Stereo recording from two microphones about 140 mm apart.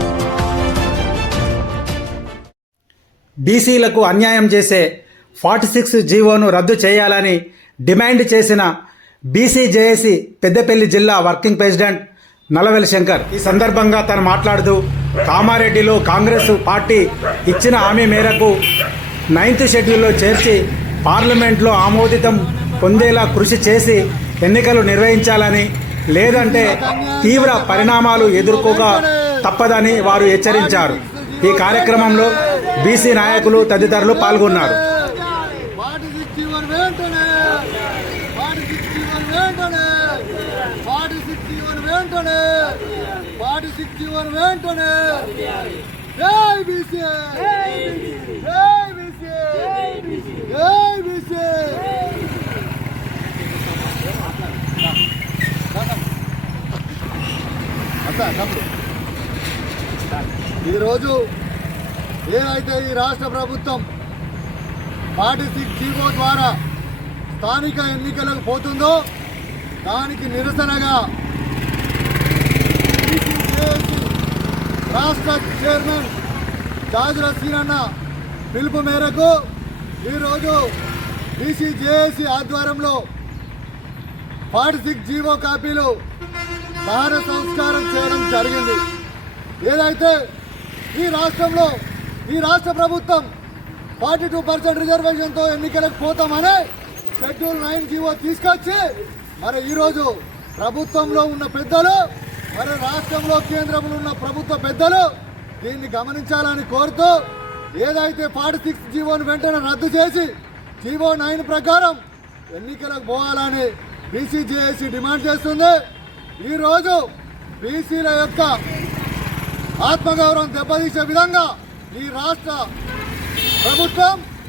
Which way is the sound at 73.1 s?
70° right (ahead or behind).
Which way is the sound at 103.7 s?
40° right (ahead or behind).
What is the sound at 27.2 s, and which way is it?
A man's voice, 20° left (ahead or behind).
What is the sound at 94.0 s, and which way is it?
Speech, 40° right (ahead or behind).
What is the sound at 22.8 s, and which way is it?
A man's voice, 20° left (ahead or behind).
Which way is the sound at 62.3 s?
40° right (ahead or behind).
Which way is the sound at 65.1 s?
40° right (ahead or behind).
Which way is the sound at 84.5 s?
40° right (ahead or behind).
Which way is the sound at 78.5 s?
40° right (ahead or behind).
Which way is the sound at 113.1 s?
40° right (ahead or behind).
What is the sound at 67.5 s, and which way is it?
Speech, 40° right (ahead or behind).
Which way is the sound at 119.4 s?
45° right (ahead or behind).